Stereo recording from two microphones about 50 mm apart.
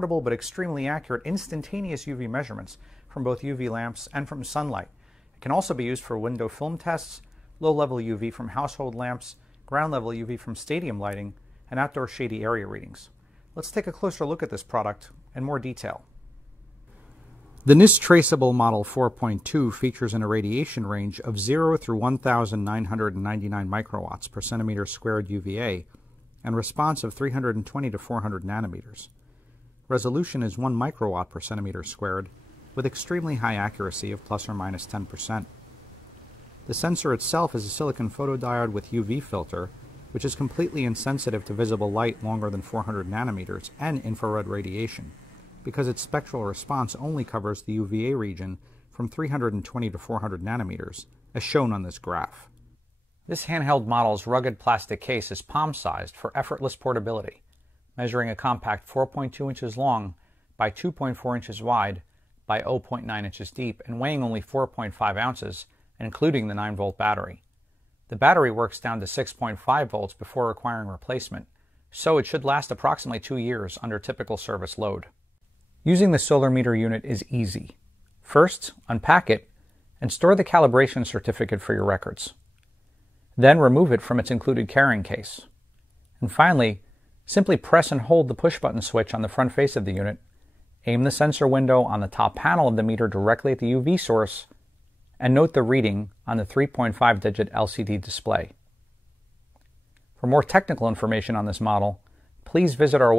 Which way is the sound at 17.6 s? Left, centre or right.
Right.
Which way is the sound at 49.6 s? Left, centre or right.
Right.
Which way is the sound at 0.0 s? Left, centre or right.
Centre.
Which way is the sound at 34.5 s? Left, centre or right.
Centre.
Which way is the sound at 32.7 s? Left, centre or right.
Right.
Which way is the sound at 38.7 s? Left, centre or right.
Right.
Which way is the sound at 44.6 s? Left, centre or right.
Right.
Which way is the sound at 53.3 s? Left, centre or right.
Right.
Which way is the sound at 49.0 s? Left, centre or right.
Centre.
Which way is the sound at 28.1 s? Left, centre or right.
Right.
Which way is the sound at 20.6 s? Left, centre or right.
Right.